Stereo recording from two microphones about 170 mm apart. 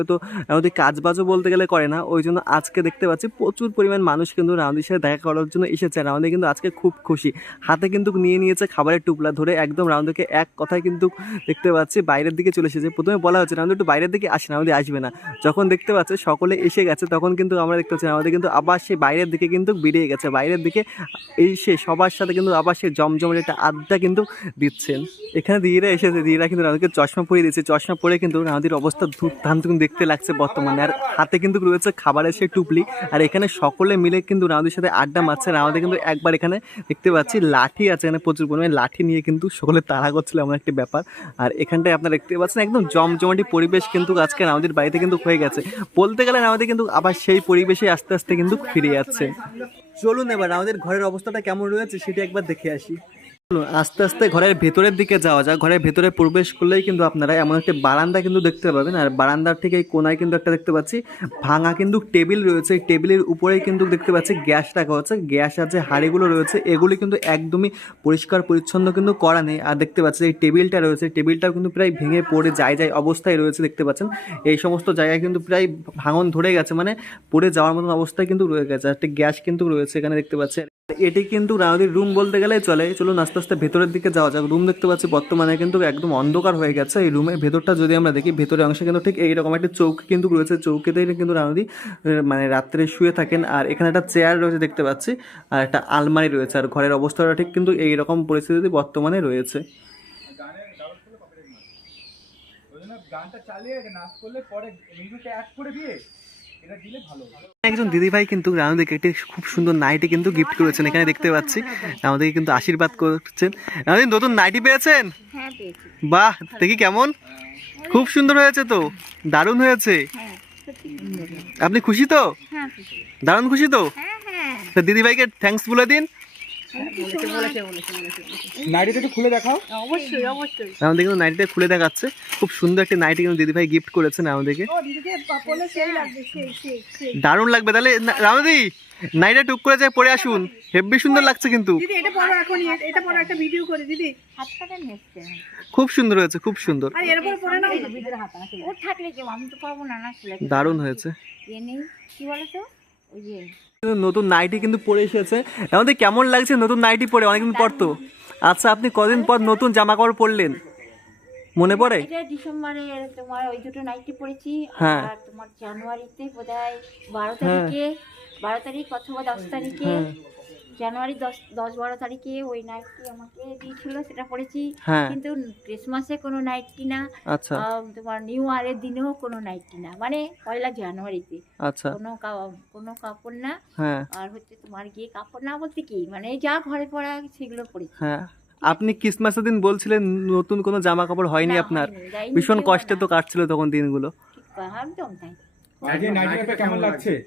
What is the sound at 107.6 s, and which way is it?
Speech, 20° right (ahead or behind).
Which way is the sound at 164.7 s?
10° left (ahead or behind).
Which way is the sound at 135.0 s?
90° right.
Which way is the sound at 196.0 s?
50° left (ahead or behind).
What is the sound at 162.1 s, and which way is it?
A woman's voice, centre (ahead or behind).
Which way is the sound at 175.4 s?
Centre (ahead or behind).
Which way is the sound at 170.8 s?
Centre (ahead or behind).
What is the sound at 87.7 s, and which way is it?
Speech, 25° left (ahead or behind).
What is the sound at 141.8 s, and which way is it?
Speech, 90° right.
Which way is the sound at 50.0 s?
Centre (ahead or behind).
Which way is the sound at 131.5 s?
5° right (ahead or behind).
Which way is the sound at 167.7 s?
Centre (ahead or behind).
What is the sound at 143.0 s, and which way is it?
A woman's voice, 70° right (ahead or behind).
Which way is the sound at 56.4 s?
20° left (ahead or behind).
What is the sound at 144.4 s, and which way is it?
Speech, centre (ahead or behind).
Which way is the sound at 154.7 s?
40° left (ahead or behind).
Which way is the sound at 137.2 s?
5° right (ahead or behind).